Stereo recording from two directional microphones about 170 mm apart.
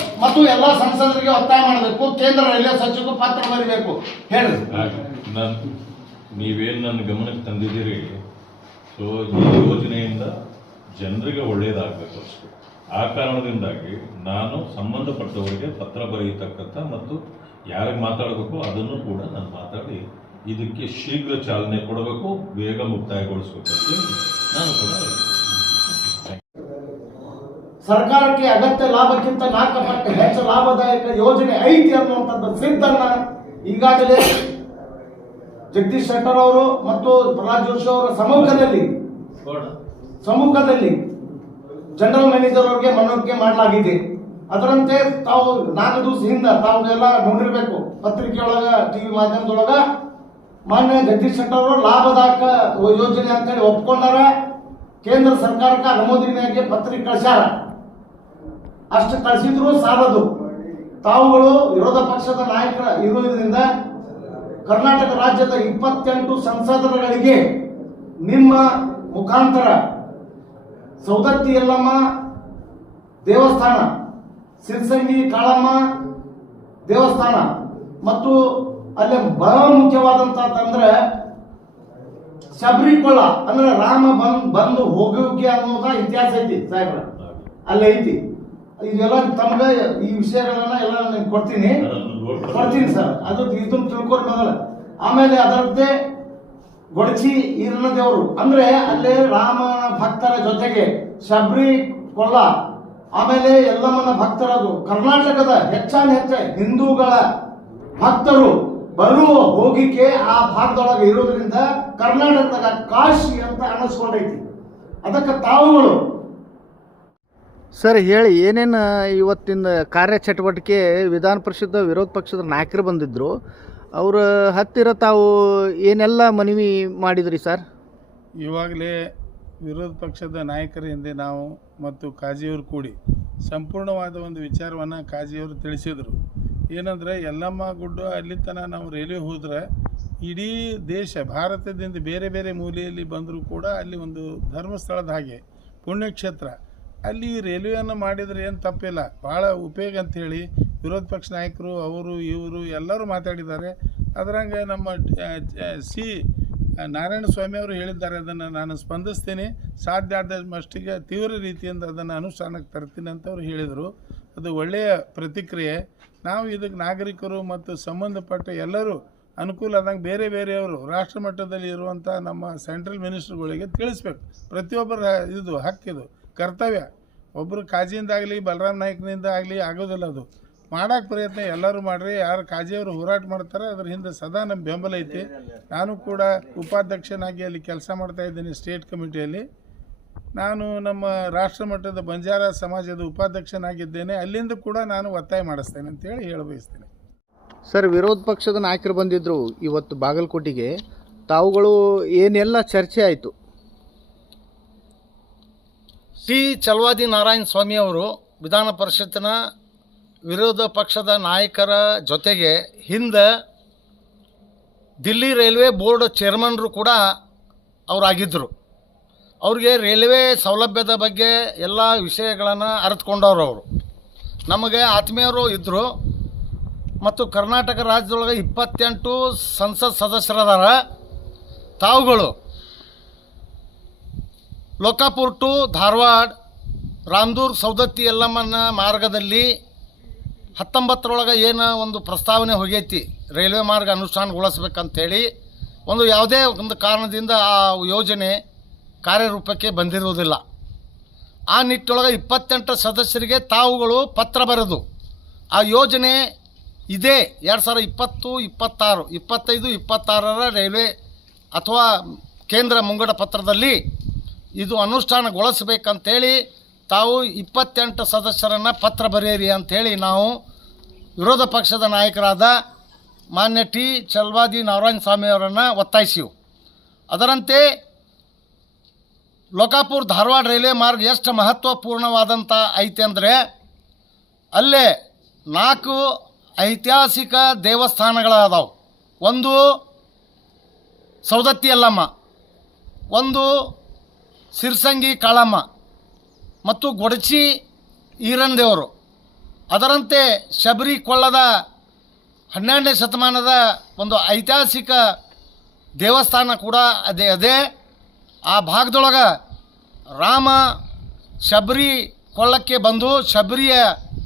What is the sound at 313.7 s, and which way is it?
A man's voice, 15° right (ahead or behind).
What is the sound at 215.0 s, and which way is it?
Speech, 10° right (ahead or behind).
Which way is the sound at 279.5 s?
15° right (ahead or behind).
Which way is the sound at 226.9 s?
20° right (ahead or behind).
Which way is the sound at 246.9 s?
15° right (ahead or behind).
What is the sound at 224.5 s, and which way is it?
A man's voice, 15° right (ahead or behind).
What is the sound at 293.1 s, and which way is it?
A man's voice, 15° right (ahead or behind).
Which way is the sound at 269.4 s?
10° right (ahead or behind).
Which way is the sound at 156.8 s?
45° right (ahead or behind).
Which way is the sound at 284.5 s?
15° right (ahead or behind).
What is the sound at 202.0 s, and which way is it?
Speech, 10° right (ahead or behind).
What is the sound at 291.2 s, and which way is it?
A man's voice, 15° right (ahead or behind).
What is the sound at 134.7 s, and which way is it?
A man's voice, 45° right (ahead or behind).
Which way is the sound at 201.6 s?
5° right (ahead or behind).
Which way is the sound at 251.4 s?
10° right (ahead or behind).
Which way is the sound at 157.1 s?
45° right (ahead or behind).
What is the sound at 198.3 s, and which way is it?
Speech, 30° right (ahead or behind).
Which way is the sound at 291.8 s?
15° right (ahead or behind).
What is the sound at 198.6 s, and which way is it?
Speech, 5° right (ahead or behind).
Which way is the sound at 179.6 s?
45° right (ahead or behind).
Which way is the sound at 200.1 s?
5° right (ahead or behind).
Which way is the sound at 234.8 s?
15° right (ahead or behind).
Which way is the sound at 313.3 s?
Centre (ahead or behind).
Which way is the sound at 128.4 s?
45° right (ahead or behind).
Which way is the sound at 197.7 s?
10° right (ahead or behind).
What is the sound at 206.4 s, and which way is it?
Speech, 15° right (ahead or behind).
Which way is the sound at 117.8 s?
10° right (ahead or behind).